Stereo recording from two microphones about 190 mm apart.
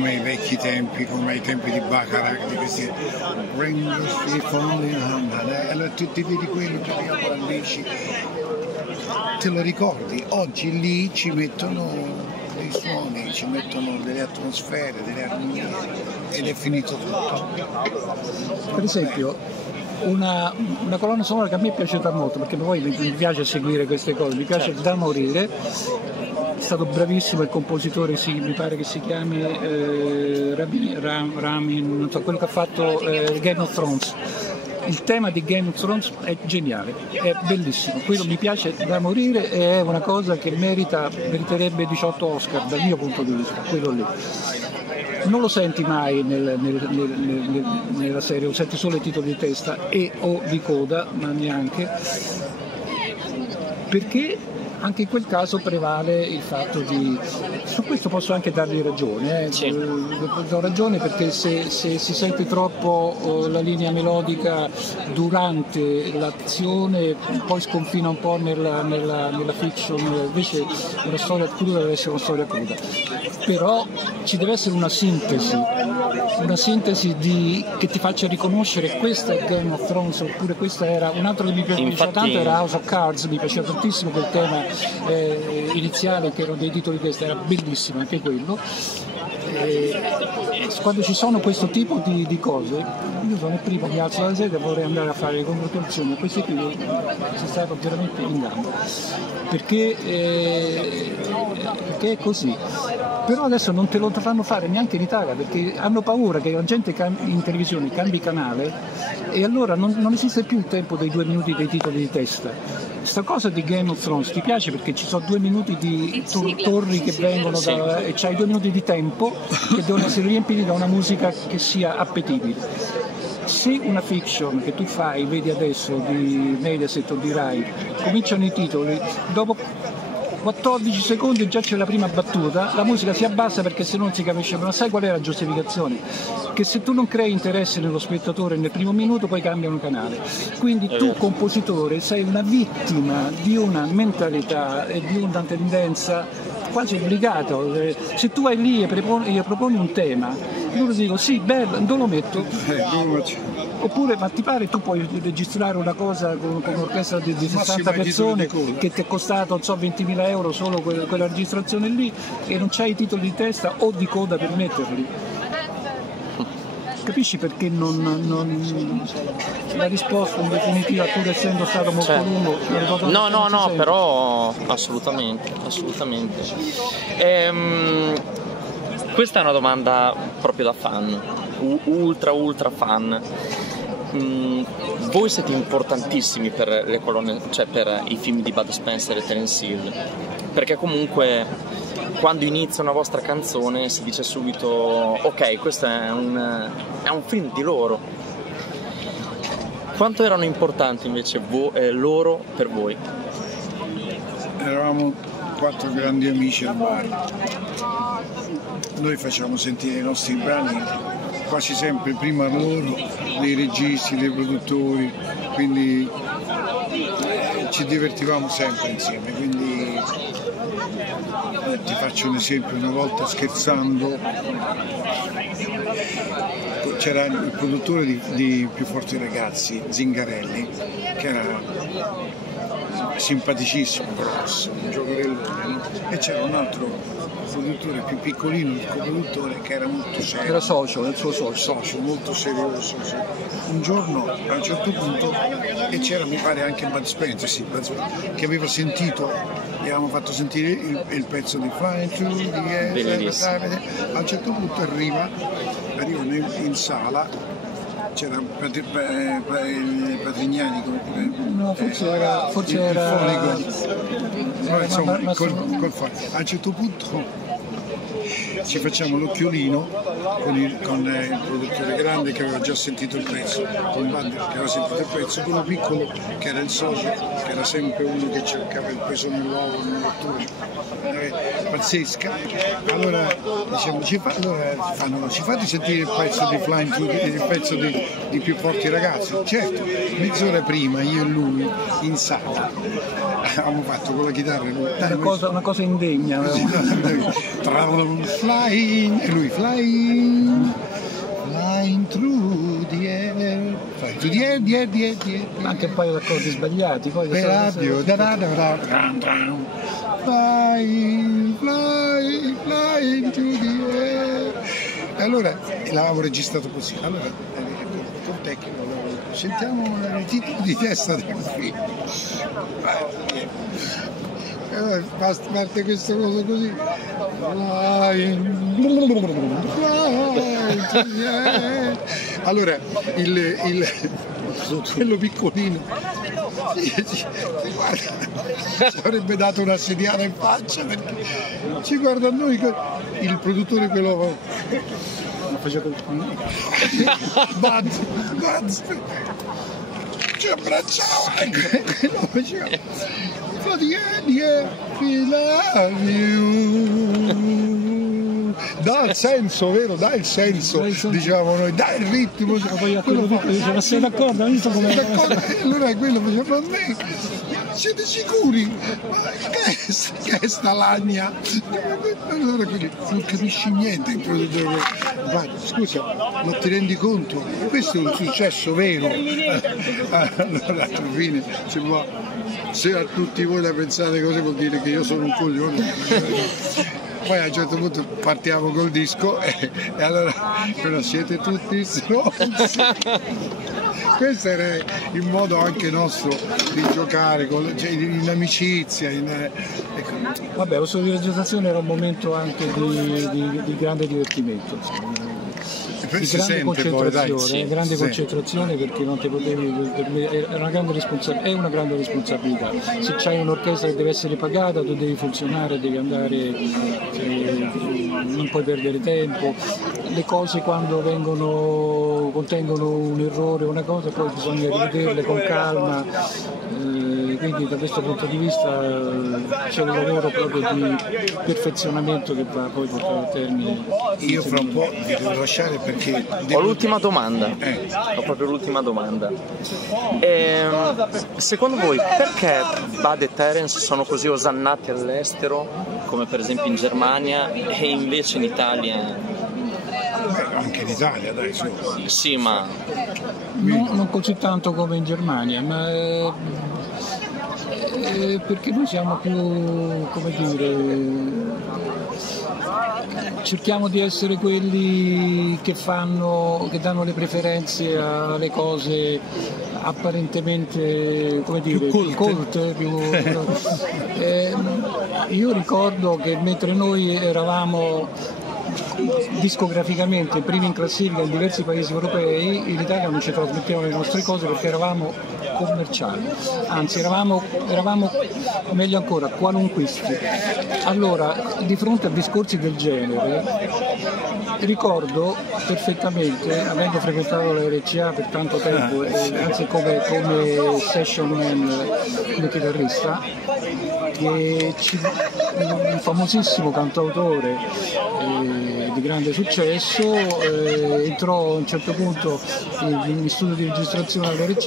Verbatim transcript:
Mai vecchi tempi, come ai tempi di Baccarat, di questi prendi i fondi in hand, e allora ti vedi quelli che li te lo ricordi? Oggi lì ci mettono dei suoni, ci mettono delle atmosfere, delle armonie ed è finito tutto. Per esempio, Una, una colonna sonora che a me è piaciuta molto, perché poi mi, mi piace seguire queste cose, mi piace da morire. È stato bravissimo il compositore, sì, mi pare che si chiami eh, Rami, Ram, Rami, non so, quello che ha fatto eh, Game of Thrones. Il tema di Game of Thrones è geniale, è bellissimo, quello mi piace da morire e è una cosa che merita, meriterebbe diciotto Oscar dal mio punto di vista, quello lì. Non lo senti mai nel, nel, nel, nel, nella serie, lo senti solo i titoli di testa e o di coda, ma neanche, perché anche in quel caso prevale il fatto di... Su questo posso anche dargli ragione, eh. Sì. Do ragione perché se, se si sente troppo oh, la linea melodica durante l'azione poi sconfina un po' nella, nella, nella fiction, invece una storia cruda deve essere una storia cruda. Però ci deve essere una sintesi, una sintesi di, che ti faccia riconoscere questa è Game of Thrones, oppure questa era, un altro che mi piaceva Infatti... tanto era House of Cards, mi piaceva tantissimo quel tema eh, iniziale che erano dei titoli di testa, era bellissimo anche quello. E quando ci sono questo tipo di, di cose, io sono il primo che alzo la sedia e vorrei andare a fare le congratulazioni a questi qui, sei stato veramente in gamba, perché, eh, perché è così. Però adesso non te lo fanno fare neanche in Italia, perché hanno paura che la gente in televisione cambi canale e allora non, non esiste più il tempo dei due minuti dei titoli di testa. Questa cosa di Game of Thrones ti piace perché ci sono due minuti di tor torri che vengono da, e c'hai due minuti di tempo che devono essere riempiti da una musica che sia appetibile. Se una fiction che tu fai, vedi adesso di Mediaset o di Rai, cominciano i titoli, dopo quattordici secondi già c'è la prima battuta, la musica si abbassa perché se no non si capisce, ma sai qual è la giustificazione? Che se tu non crei interesse nello spettatore nel primo minuto poi cambiano canale, quindi tu compositore sei una vittima di una mentalità e di una tendenza quasi obbligato. Se tu vai lì e proponi, proponi un tema, loro dicono sì, bello, non lo metto. Oppure, ma ti pare tu puoi registrare una cosa con, con un'orchestra di, di sessanta persone che ti è costato non so, ventimila euro solo quella, quella registrazione lì e non c'hai i titoli di testa o di coda per metterli? Capisci perché non, non la risposta in definitiva, pur essendo stato molto cioè, lungo, no no no sempre. Però assolutamente assolutamente ehm, questa è una domanda proprio da fan, ultra ultra fan. Mm, voi siete importantissimi per le colonne, cioè per i film di Bud Spencer e Terence Hill, perché comunque quando inizia una vostra canzone si dice subito ok, questo è un, è un film di loro. Quanto erano importanti invece vo, eh, loro per voi? Eravamo quattro grandi amici al bar, noi facciamo sentire i nostri brani quasi sempre prima loro, dei registi, dei produttori, quindi eh, ci divertivamo sempre insieme, quindi eh, ti faccio un esempio, una volta scherzando c'era il produttore di, di Più Forti Ragazzi, Zingarelli, che era simpaticissimo, grosso, un giocherellone, no? E c'era un altro produttore più piccolino, il coproduttore, che era molto serio. Era socio, il suo socio. Socio, molto serioso. Un giorno, a un certo punto, e c'era mi pare anche Bud Spencer, sì, che aveva sentito, gli avevamo fatto sentire il, il pezzo di Flying Through the Air. A un certo punto arriva, arrivano in, in sala C'era Patri, Patrignani, come pure no, forse eh, era, forse il, era il fonico. No, insomma, ma, ma col, col a un certo punto ci facciamo l'occhiolino con, il, con eh, il produttore grande che aveva già sentito il pezzo, con Vander che aveva sentito il pezzo, con uno piccolo che era il socio, che era sempre uno che cercava il peso nell'uovo, nella lettura, pazzesca. Allora diciamo, ci, fa, allora fanno, ci fate sentire il pezzo di Flying Through, il pezzo di, di Più Forti Ragazzi? Certo, mezz'ora prima io e lui in sala avevamo fatto con la chitarra una cosa, una cosa indegna. Flying, e lui flying, flying through the air, flying through the air, the air, the air, the air. Anche un paio di accordi sbagliati, poi radio, da da da da da, flying, flying, flying through the air. E allora l'avevamo registrato così. Allora col tecnico sentiamo il titolo di testa del film. Basta, parte questa cosa così. Allora il, il quello piccolino si, si, si guarda, ci avrebbe dato una sediata in faccia perché ci guarda a noi, il produttore quello faceva Buzz, Buzz ci abbracciava e lo faceva. For the end, yeah, we love you. Dà il senso, vero? Dà il senso, diciamo noi, dà il ritmo. Ma poi a quello piccolo dice, ma sei d'accordo? Hai visto come è? Allora quello faceva, ma me, siete sicuri? Ma che è, che è sta lagna? Allora quelli, non capisci niente il produttore. Ma scusa, ma ti rendi conto? Questo è un successo vero. Allora alla fine si può. Se a tutti voi la pensate così vuol dire che io sono un coglione. Poi a un certo punto partiamo col disco e, e allora però siete tutti stronzi. Questo era il modo anche nostro di giocare con, cioè, in amicizia. In, ecco. Vabbè, la sua registrazione era un momento anche di, di, di grande divertimento. Di grande concentrazione, poi, sì, grande sì. concentrazione perché non ti potevi, per me è una grande responsabilità, è una grande responsabilità. Se c'hai un'orchestra che deve essere pagata, tu devi funzionare, devi andare, eh, non puoi perdere tempo. Le cose quando vengono, contengono un errore o una cosa, poi bisogna rivederle con calma. Eh, quindi da questo punto di vista eh, c'è un lavoro proprio di perfezionamento che va poi portato a termine. Io fra un po' vi devo lasciare perché ho l'ultima domanda, eh. ho proprio l'ultima domanda. Ehm, secondo voi perché Bud e Terence sono così osannati all'estero, come per esempio in Germania, e invece in Italia? Beh, anche in Italia, dai, su. Sì, ma no, non così tanto come in Germania, ma eh, eh, perché noi siamo più, come dire, cerchiamo di essere quelli che fanno, che danno le preferenze alle cose apparentemente, come dire, più colte. Più, eh, io ricordo che mentre noi eravamo discograficamente primi in classifica in diversi paesi europei, in Italia non ci trasmettevano le nostre cose perché eravamo commerciali, anzi eravamo, eravamo meglio ancora qualunquisti. Allora, di fronte a discorsi del genere, ricordo perfettamente, avendo frequentato la R C A per tanto tempo, eh, anzi come, come session man, come chitarrista, che ci, un famosissimo cantautore eh, di grande successo eh, entrò a un certo punto in, in studio di registrazione all'R C A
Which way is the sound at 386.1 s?
35° right (ahead or behind).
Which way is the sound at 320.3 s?
55° left (ahead or behind).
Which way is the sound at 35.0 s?
10° left (ahead or behind).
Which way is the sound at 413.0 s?
25° left (ahead or behind).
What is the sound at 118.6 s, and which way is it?
Speech, 10° left (ahead or behind).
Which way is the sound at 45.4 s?
20° left (ahead or behind).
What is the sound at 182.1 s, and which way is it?
Speech, 30° right (ahead or behind).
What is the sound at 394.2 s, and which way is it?
A man's voice, 65° left (ahead or behind).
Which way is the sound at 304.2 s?
55° left (ahead or behind).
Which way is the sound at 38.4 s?
15° left (ahead or behind).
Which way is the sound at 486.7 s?
20° left (ahead or behind).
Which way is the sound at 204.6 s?
60° left (ahead or behind).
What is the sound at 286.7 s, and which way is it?
Speech, 55° left (ahead or behind).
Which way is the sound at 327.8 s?
60° left (ahead or behind).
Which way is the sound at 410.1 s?
25° left (ahead or behind).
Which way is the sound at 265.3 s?
60° left (ahead or behind).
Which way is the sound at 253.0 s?
40° right (ahead or behind).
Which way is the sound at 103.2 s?
20° left (ahead or behind).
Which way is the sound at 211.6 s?
50° left (ahead or behind).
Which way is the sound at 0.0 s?
55° left (ahead or behind).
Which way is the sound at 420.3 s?
20° left (ahead or behind).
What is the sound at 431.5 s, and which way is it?
Speech, 20° left (ahead or behind).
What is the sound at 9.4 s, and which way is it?
Speech, 55° left (ahead or behind).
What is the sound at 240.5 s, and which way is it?
Speech, 15° left (ahead or behind).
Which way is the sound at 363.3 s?
35° left (ahead or behind).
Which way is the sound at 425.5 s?
15° left (ahead or behind).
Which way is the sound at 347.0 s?
40° right (ahead or behind).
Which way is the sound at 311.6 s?
60° left (ahead or behind).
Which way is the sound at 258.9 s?
60° left (ahead or behind).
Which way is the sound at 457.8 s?
25° left (ahead or behind).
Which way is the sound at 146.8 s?
10° left (ahead or behind).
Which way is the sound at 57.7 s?
10° left (ahead or behind).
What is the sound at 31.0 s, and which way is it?
Speech, 10° left (ahead or behind).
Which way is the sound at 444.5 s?
20° right (ahead or behind).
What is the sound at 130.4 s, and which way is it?
Speech, 5° left (ahead or behind).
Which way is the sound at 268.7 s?
60° left (ahead or behind).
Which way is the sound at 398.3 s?
60° left (ahead or behind).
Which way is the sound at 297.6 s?
65° left (ahead or behind).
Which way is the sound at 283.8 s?
45° left (ahead or behind).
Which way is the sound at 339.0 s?
50° left (ahead or behind).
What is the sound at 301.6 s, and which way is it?
Vehicle, 45° left (ahead or behind).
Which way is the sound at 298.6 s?
50° left (ahead or behind).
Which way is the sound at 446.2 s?
30° right (ahead or behind).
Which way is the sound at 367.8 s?
60° left (ahead or behind).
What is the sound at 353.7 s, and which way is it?
Speech, 60° left (ahead or behind).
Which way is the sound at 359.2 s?
45° left (ahead or behind).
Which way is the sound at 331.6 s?
65° left (ahead or behind).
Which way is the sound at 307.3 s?
50° left (ahead or behind).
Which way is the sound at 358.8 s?
55° left (ahead or behind).